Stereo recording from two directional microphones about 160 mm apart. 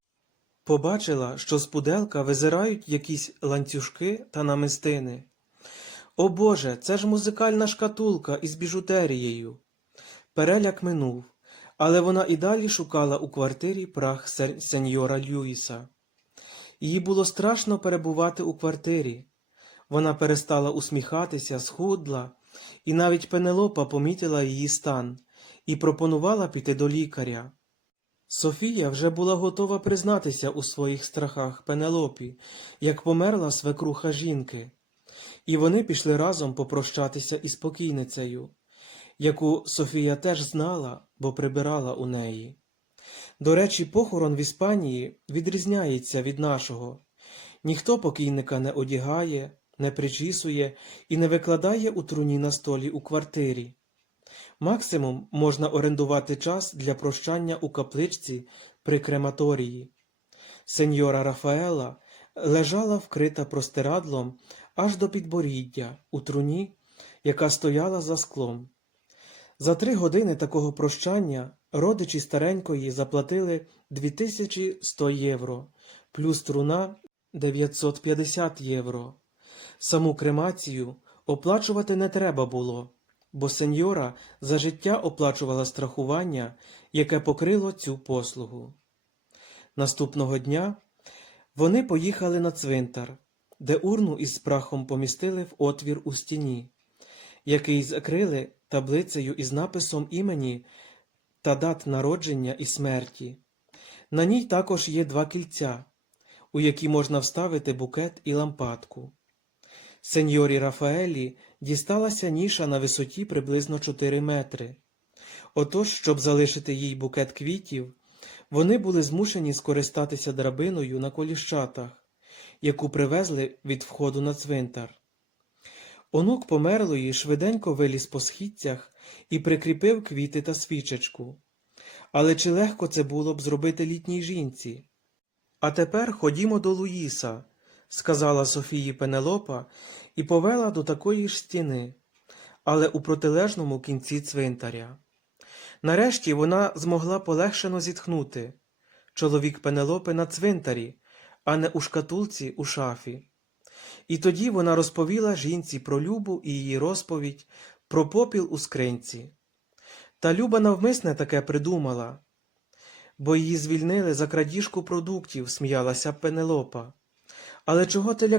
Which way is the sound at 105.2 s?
35° left (ahead or behind).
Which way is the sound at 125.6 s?
40° left (ahead or behind).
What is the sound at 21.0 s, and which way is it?
Speech, 30° left (ahead or behind).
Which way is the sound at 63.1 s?
40° left (ahead or behind).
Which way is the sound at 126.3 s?
40° left (ahead or behind).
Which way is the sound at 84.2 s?
35° left (ahead or behind).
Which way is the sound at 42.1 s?
35° left (ahead or behind).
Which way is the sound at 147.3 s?
20° left (ahead or behind).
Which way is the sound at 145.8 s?
20° left (ahead or behind).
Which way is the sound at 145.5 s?
20° left (ahead or behind).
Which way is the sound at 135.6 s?
20° left (ahead or behind).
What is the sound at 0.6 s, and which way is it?
A man's voice, 25° left (ahead or behind).